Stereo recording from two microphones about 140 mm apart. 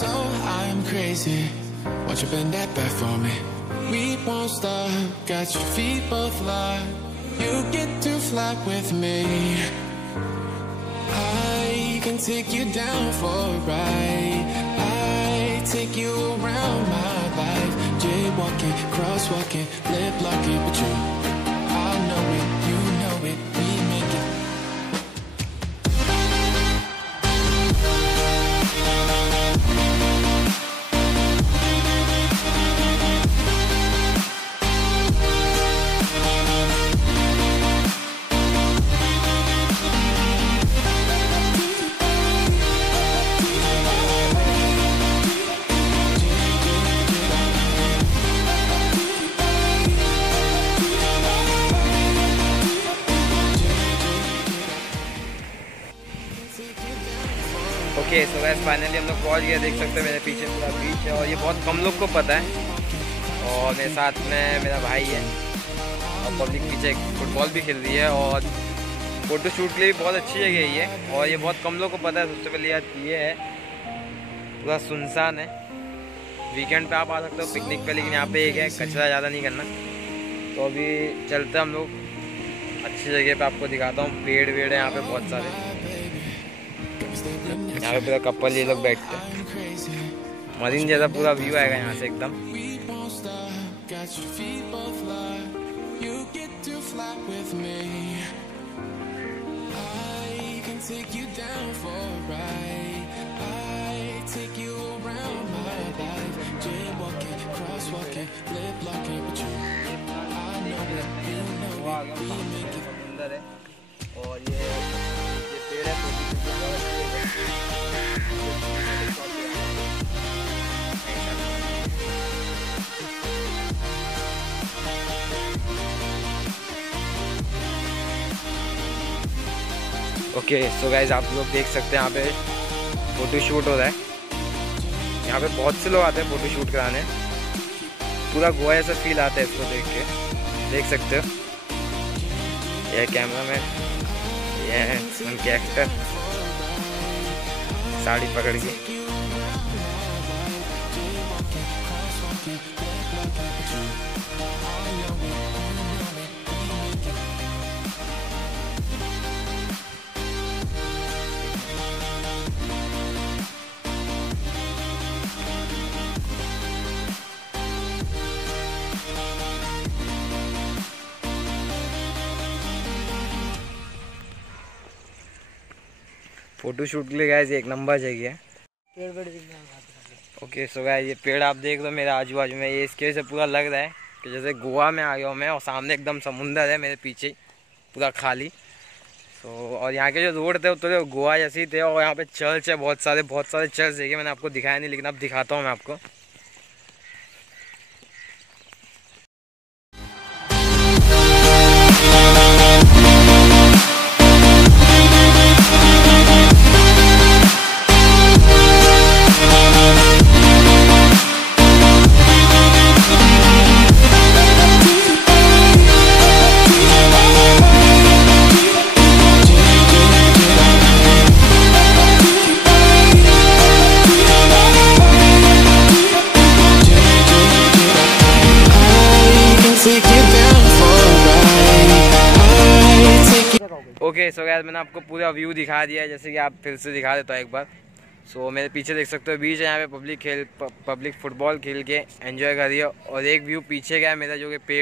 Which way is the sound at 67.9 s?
Centre (ahead or behind).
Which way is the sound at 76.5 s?
10° left (ahead or behind).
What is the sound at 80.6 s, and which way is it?
Music, 20° left (ahead or behind).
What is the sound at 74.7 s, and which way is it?
Speech, 5° left (ahead or behind).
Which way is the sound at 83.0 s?
10° left (ahead or behind).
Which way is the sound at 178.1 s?
10° right (ahead or behind).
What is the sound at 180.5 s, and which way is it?
A man's voice, 15° left (ahead or behind).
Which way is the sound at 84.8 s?
Centre (ahead or behind).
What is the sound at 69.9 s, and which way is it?
Speech, centre (ahead or behind).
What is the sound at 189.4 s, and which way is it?
Speech, 5° left (ahead or behind).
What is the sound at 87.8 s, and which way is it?
Speech, centre (ahead or behind).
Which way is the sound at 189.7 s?
20° left (ahead or behind).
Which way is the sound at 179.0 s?
30° left (ahead or behind).